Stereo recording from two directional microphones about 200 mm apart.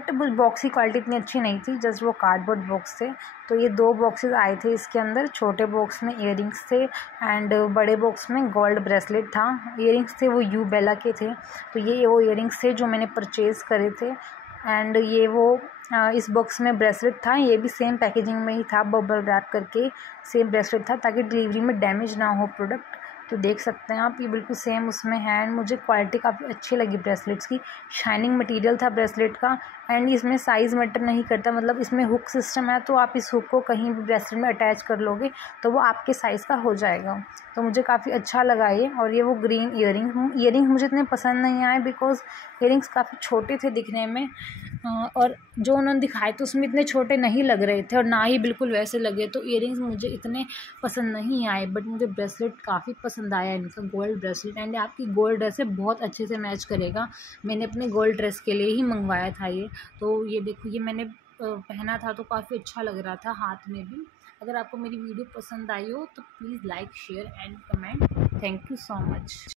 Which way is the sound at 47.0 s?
15° left (ahead or behind).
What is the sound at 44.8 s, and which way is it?
A woman's voice, 5° right (ahead or behind).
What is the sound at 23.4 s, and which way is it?
A woman's voice, 15° left (ahead or behind).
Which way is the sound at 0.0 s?
15° left (ahead or behind).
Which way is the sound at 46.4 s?
5° left (ahead or behind).